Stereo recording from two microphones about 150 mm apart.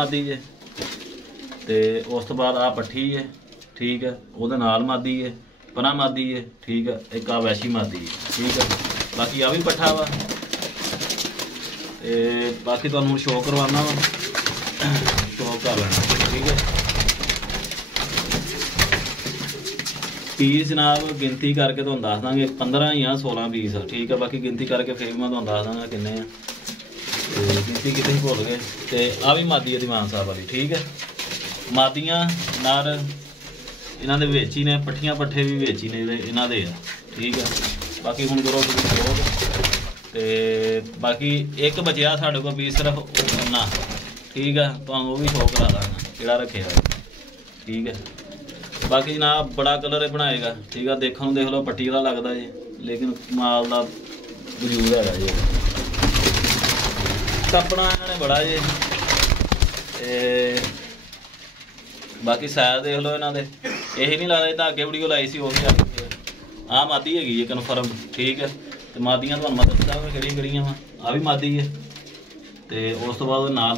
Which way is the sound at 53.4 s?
10° left (ahead or behind).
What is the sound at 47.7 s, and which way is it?
A man's voice, 5° left (ahead or behind).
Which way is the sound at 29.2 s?
35° left (ahead or behind).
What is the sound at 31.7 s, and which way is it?
Speech, 10° left (ahead or behind).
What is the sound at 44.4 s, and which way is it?
A man's voice, centre (ahead or behind).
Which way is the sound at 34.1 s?
5° right (ahead or behind).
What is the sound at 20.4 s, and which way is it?
Speech, 15° left (ahead or behind).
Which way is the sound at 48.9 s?
5° left (ahead or behind).